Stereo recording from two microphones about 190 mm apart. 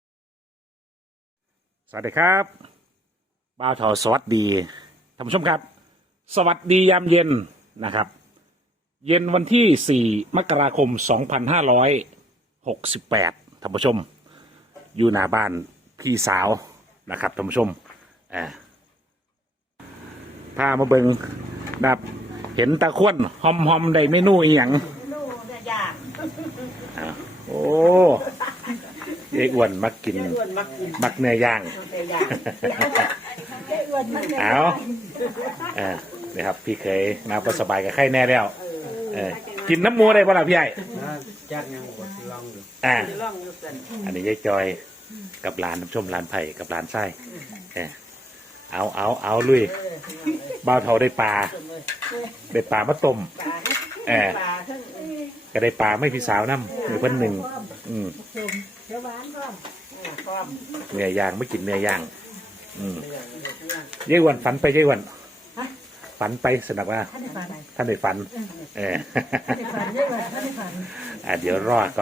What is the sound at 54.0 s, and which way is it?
Speech, 5° right (ahead or behind).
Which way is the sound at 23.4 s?
35° right (ahead or behind).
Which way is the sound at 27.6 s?
15° right (ahead or behind).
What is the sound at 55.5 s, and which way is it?
Speech, 5° right (ahead or behind).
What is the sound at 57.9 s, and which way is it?
Speech, 10° right (ahead or behind).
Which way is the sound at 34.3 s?
Centre (ahead or behind).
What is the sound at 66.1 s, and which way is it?
Speech, 10° right (ahead or behind).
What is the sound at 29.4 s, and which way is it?
Speech, 5° right (ahead or behind).